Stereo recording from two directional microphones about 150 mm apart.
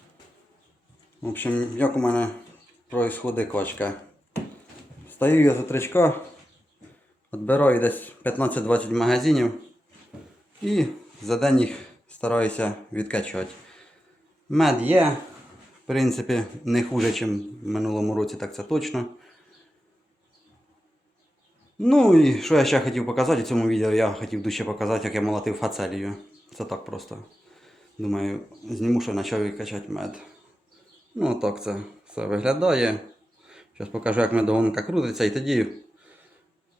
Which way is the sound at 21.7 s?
5° left (ahead or behind).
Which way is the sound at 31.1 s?
5° right (ahead or behind).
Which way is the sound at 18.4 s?
Centre (ahead or behind).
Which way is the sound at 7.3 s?
10° left (ahead or behind).